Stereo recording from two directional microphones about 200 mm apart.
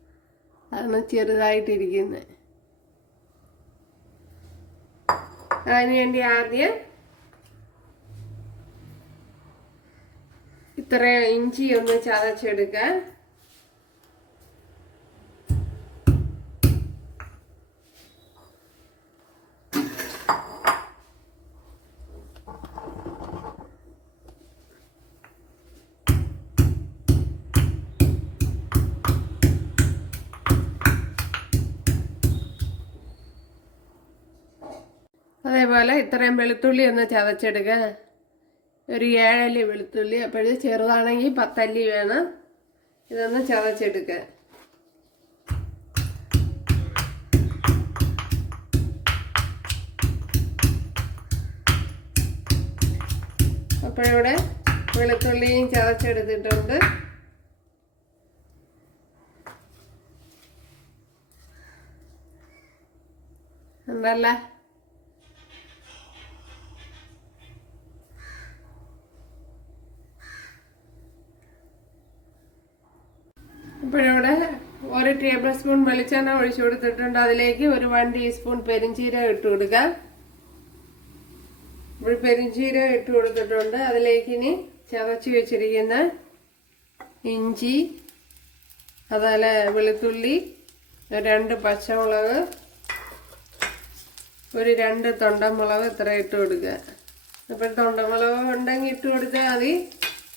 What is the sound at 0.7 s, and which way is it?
A woman's voice, 50° left (ahead or behind).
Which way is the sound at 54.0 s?
45° left (ahead or behind).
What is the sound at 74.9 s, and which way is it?
A woman's voice, 45° left (ahead or behind).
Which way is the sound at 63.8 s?
55° left (ahead or behind).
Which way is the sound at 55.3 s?
45° left (ahead or behind).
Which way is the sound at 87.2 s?
45° left (ahead or behind).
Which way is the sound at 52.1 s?
10° left (ahead or behind).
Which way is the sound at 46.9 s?
10° left (ahead or behind).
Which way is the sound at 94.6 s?
50° left (ahead or behind).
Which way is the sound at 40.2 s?
45° left (ahead or behind).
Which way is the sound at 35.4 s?
50° left (ahead or behind).